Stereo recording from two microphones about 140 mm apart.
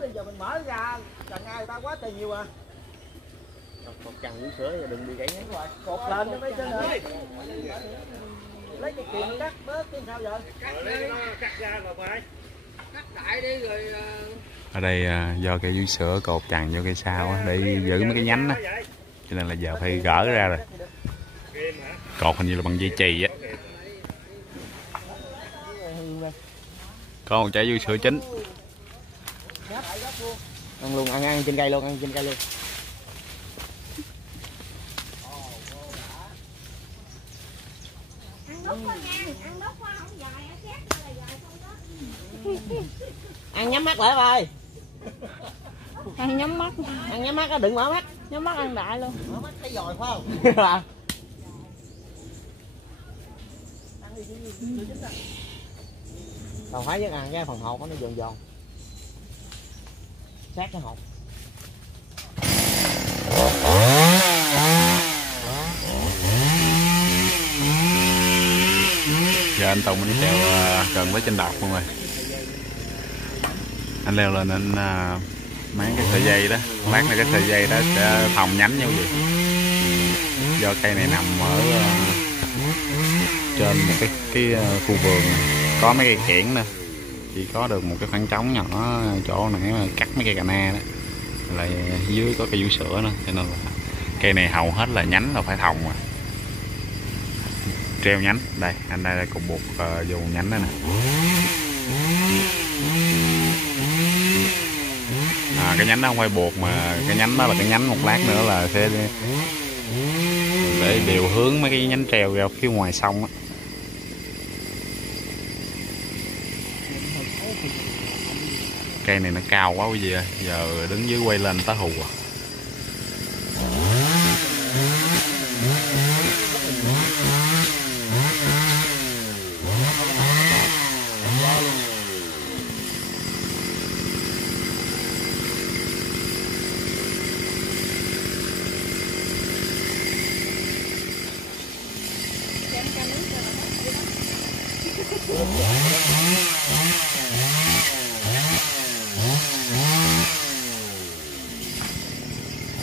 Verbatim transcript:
Bây giờ mình mở ra cần ai ta quá trời nhiều à. Một cần uống sữa rồi đừng bị gãy ngắn rồi. Cột lên nó mới chứ nữa. Lấy cái kiện cắt bớt chứ sao vậy? Cắt ra rồi phải. Cắt đại đi rồi. Ở đây do cây vú sữa cột chằng vô cây sao để giữ mấy cái nhánh đó. Cho nên là giờ phải gỡ ra rồi. Cột hình như là bằng dây chì á. Có một trái vú sữa chín. Ăn luôn, ăn ăn trên cây luôn, ăn trên cây luôn. Ăn đốt qua nha, ăn đốt qua không dài, ăn xét là dài không đó. Ăn nhắm mắt lại ơi. Ăn nhắm mắt. Ăn nhắm mắt á, đừng mở mắt. Nhắm mắt ăn đại luôn. Mở mắt thấy giỏi phải không? Ăn đi chứ. Còn phải với ăn cái phần hột nó giòn giòn. Sát cái hột. Giờ anh Tùng đi leo gần với trên đạp luôn rồi. Anh leo lên anh máng cái sợi dây đó, lát là cái sợi dây đó sẽ thòng nhánh như vậy. Do cây này nằm ở trên một cái cái khu vườn có mấy cây kiển nè, chỉ có được một cái khoảng trống nhỏ chỗ này mà cắt mấy cây cà na đó, lại dưới có cây vú sữa nữa, cho nên là cây này hầu hết là nhánh là phải thòng mà treo nhánh. Đây anh đây là cục buộc uh, vô nhánh đó nè. À, cái nhánh đó không phải buộc mà cái nhánh đó là cái nhánh một lát nữa là sẽ để điều hướng mấy cái nhánh treo ra phía ngoài sông á. Cây này nó cao quá quý vị ơi, giờ đứng dưới quay lên tá hù à.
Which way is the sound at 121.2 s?
5° right (ahead or behind).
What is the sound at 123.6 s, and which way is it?
Vehicle, 90° left.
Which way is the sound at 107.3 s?
15° left (ahead or behind).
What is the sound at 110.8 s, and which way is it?
Speech, 10° left (ahead or behind).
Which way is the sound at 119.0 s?
10° right (ahead or behind).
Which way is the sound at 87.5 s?
10° left (ahead or behind).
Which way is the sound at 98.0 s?
Centre (ahead or behind).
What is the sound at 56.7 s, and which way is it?
Speech, 40° left (ahead or behind).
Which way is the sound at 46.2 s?
35° left (ahead or behind).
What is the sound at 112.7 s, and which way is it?
Speech, 20° left (ahead or behind).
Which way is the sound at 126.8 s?
90° left.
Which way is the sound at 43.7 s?
40° left (ahead or behind).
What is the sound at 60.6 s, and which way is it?
Speech, 40° left (ahead or behind).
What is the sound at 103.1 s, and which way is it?
Chainsaw, 60° left (ahead or behind).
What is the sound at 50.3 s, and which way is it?
Speech, 40° left (ahead or behind).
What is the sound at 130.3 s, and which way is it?
Chainsaw, 90° left.